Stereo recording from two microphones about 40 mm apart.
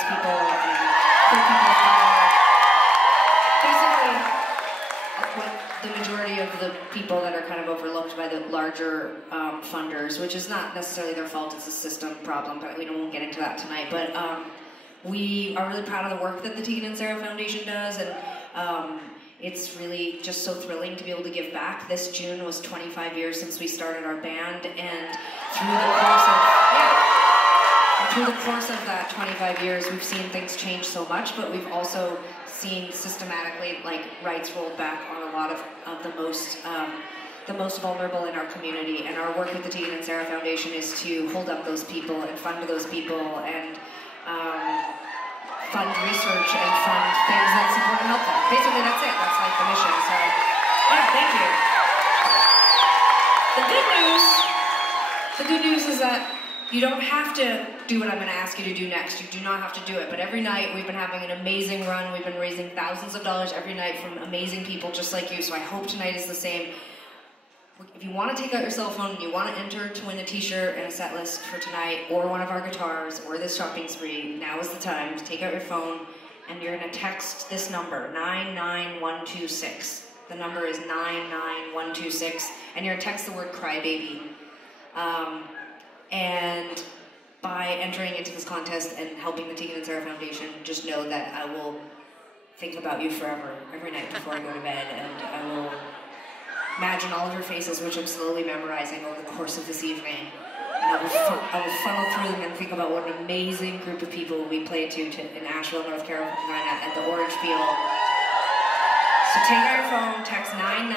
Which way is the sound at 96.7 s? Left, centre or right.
Centre.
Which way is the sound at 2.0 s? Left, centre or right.
Centre.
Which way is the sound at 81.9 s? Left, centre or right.
Left.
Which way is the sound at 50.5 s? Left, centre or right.
Left.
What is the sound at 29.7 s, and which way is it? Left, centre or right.
Speech, left.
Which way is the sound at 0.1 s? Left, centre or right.
Centre.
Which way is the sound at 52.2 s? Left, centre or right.
Left.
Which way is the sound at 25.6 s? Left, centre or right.
Centre.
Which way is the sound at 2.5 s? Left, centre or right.
Centre.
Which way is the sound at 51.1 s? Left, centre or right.
Centre.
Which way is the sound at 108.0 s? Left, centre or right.
Centre.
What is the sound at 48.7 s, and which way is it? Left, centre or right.
Speech, centre.